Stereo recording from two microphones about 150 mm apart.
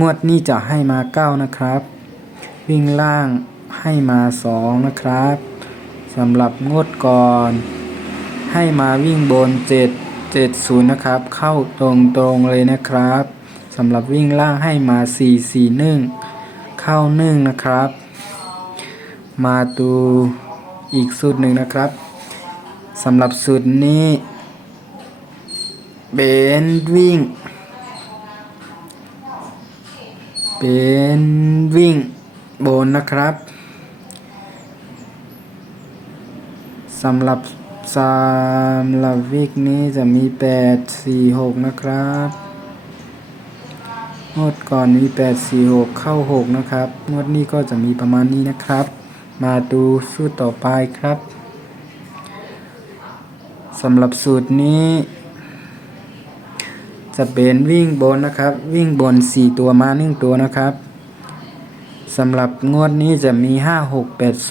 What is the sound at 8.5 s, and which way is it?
Speech, 15° right (ahead or behind).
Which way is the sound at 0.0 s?
15° right (ahead or behind).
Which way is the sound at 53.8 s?
15° right (ahead or behind).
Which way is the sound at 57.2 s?
15° right (ahead or behind).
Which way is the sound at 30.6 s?
20° right (ahead or behind).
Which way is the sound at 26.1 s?
20° right (ahead or behind).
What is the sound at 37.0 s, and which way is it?
Speech, 15° right (ahead or behind).